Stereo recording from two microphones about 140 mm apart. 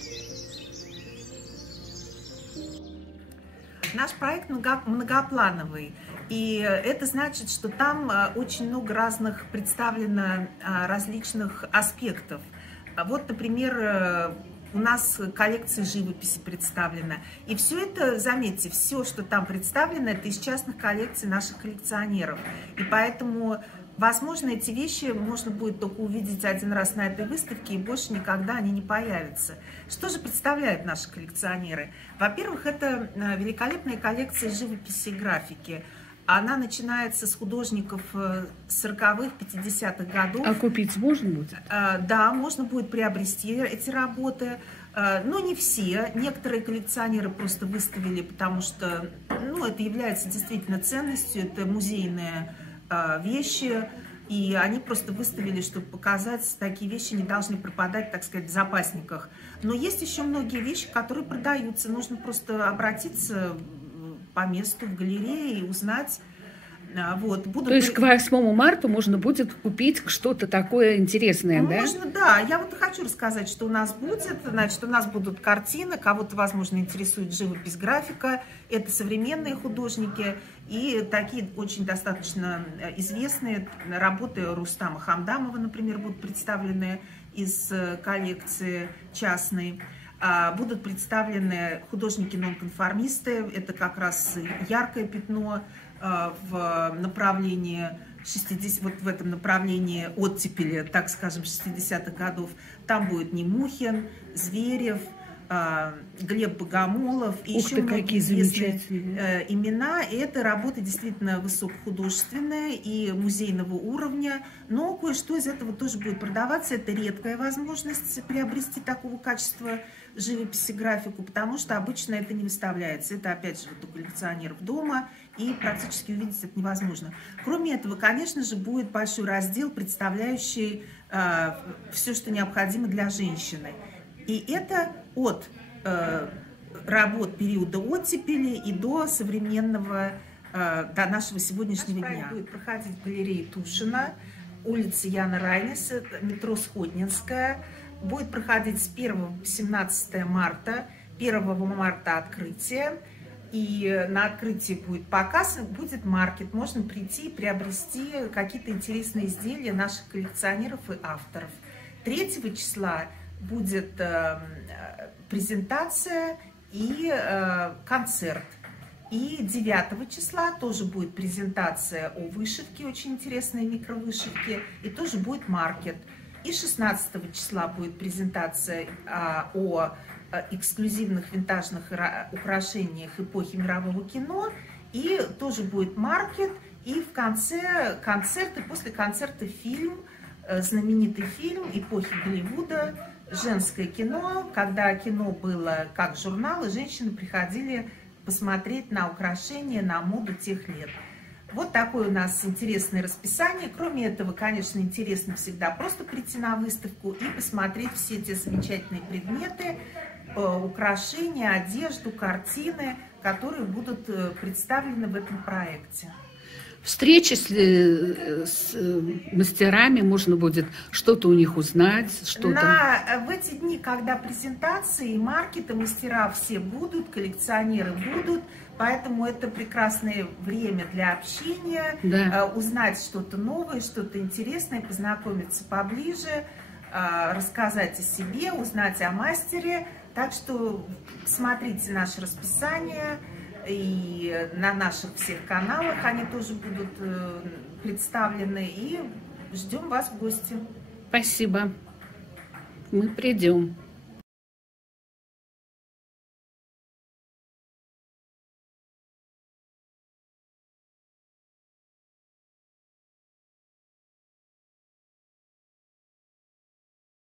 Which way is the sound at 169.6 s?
5° right (ahead or behind).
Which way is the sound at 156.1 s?
5° right (ahead or behind).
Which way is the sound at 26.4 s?
Centre (ahead or behind).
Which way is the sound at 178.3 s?
5° right (ahead or behind).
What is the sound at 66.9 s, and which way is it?
A woman's voice, centre (ahead or behind).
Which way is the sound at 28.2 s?
Centre (ahead or behind).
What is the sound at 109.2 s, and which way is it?
A woman's voice, centre (ahead or behind).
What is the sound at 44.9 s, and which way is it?
A woman's voice, centre (ahead or behind).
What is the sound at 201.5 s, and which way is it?
A woman's voice, 10° right (ahead or behind).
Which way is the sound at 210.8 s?
10° right (ahead or behind).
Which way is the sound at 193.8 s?
10° right (ahead or behind).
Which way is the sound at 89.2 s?
Centre (ahead or behind).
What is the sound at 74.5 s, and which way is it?
A woman's voice, 5° right (ahead or behind).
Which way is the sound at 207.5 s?
Centre (ahead or behind).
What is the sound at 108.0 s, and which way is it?
A woman's voice, 20° right (ahead or behind).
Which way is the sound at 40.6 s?
10° right (ahead or behind).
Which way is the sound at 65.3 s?
5° right (ahead or behind).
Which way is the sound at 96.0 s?
Centre (ahead or behind).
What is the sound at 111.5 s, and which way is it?
Speech, centre (ahead or behind).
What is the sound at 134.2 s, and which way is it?
A woman's voice, centre (ahead or behind).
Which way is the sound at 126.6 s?
Centre (ahead or behind).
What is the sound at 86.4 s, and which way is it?
A woman's voice, 5° right (ahead or behind).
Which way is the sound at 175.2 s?
5° right (ahead or behind).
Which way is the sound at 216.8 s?
Centre (ahead or behind).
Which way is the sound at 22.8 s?
Centre (ahead or behind).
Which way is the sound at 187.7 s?
10° right (ahead or behind).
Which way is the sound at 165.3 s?
Centre (ahead or behind).